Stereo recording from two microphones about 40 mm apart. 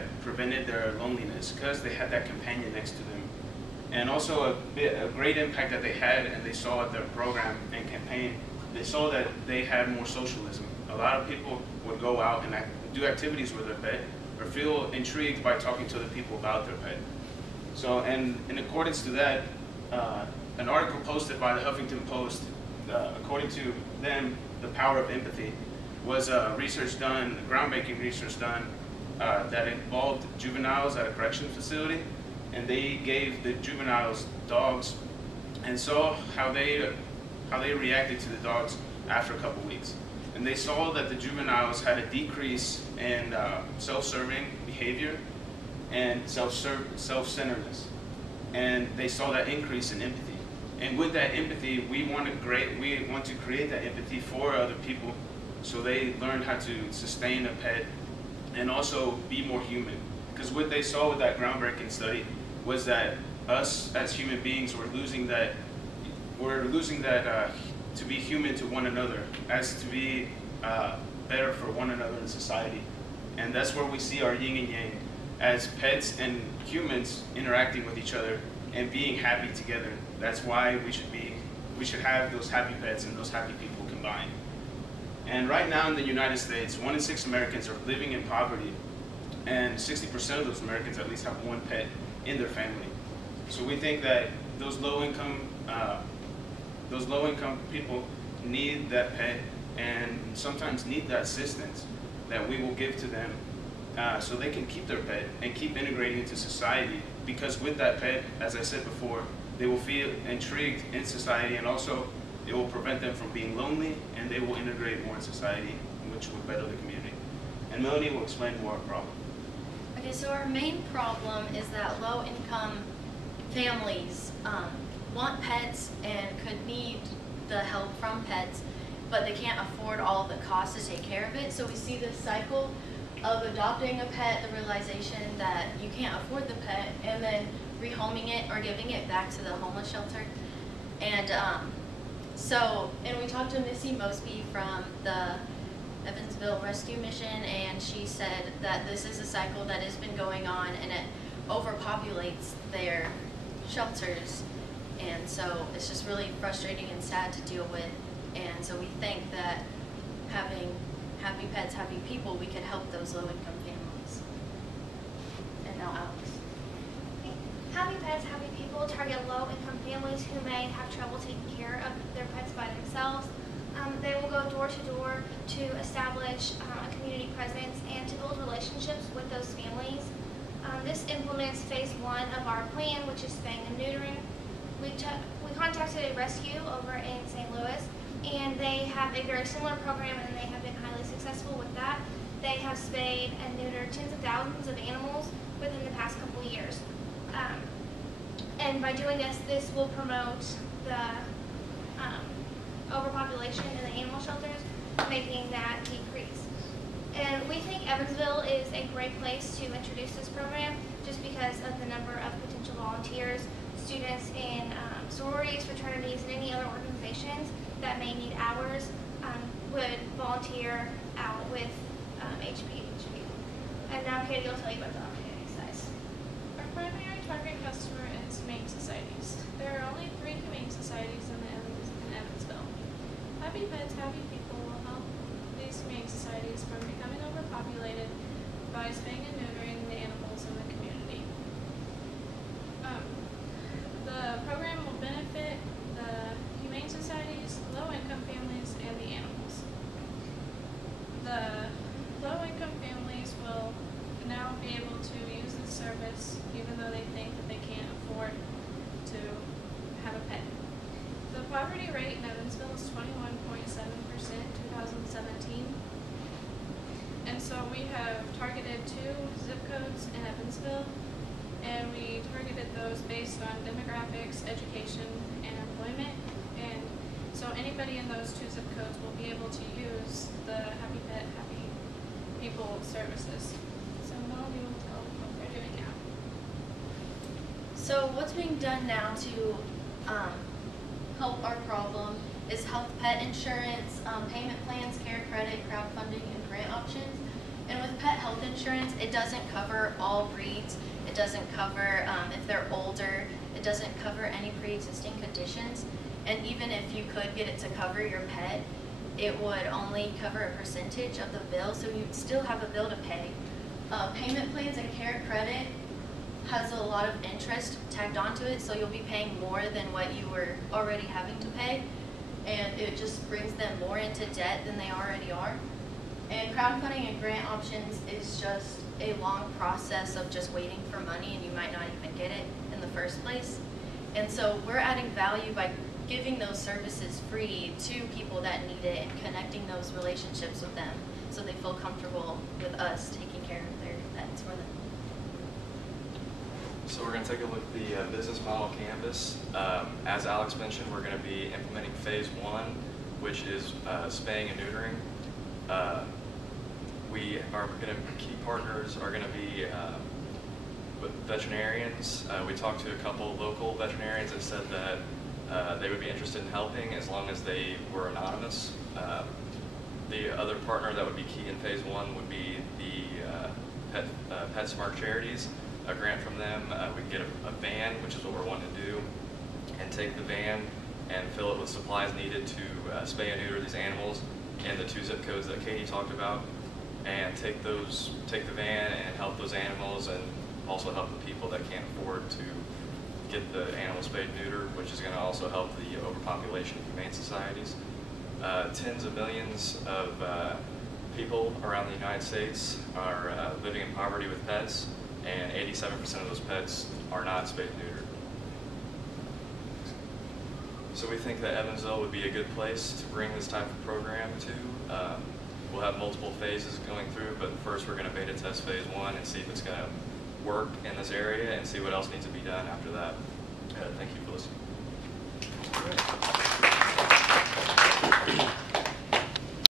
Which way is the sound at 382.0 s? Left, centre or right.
Centre.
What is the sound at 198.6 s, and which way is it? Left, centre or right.
A woman's voice, centre.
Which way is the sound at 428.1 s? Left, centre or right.
Left.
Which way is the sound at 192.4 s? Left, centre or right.
Centre.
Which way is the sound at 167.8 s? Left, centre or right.
Centre.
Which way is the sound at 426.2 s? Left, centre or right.
Left.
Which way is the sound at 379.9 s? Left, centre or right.
Centre.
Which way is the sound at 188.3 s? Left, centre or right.
Centre.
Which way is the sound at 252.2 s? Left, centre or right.
Centre.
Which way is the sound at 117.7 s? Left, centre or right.
Centre.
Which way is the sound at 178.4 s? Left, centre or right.
Centre.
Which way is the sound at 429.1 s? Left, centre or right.
Right.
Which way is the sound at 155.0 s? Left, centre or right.
Centre.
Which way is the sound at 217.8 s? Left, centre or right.
Centre.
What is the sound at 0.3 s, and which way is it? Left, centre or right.
A man's voice, centre.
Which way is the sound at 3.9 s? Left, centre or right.
Centre.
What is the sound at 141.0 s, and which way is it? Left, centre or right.
A woman's voice, centre.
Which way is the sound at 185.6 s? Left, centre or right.
Centre.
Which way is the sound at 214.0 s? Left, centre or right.
Centre.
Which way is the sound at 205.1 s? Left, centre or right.
Centre.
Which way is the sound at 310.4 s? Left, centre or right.
Centre.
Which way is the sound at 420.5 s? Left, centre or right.
Centre.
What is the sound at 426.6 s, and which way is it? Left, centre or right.
Applause, left.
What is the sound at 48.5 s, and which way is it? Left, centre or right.
A man's voice, centre.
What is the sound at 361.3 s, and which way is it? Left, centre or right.
Speech, centre.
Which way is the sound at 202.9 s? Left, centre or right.
Centre.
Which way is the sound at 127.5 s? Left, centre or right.
Centre.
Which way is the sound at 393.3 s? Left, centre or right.
Centre.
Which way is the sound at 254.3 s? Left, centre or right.
Centre.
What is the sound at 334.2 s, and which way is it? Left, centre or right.
A woman's voice, centre.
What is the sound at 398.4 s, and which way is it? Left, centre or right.
Speech, centre.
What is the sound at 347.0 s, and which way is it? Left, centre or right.
Speech, centre.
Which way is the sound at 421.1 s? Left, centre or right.
Centre.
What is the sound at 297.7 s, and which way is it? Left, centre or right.
A woman's voice, centre.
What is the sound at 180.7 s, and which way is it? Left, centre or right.
A woman's voice, centre.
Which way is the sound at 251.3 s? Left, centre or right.
Centre.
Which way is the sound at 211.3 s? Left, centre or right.
Centre.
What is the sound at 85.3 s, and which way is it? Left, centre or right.
A man's voice, centre.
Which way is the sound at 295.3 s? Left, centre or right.
Centre.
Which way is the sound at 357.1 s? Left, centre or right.
Centre.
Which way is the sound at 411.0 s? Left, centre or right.
Centre.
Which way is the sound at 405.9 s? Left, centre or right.
Centre.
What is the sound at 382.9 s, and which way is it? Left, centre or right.
Speech, centre.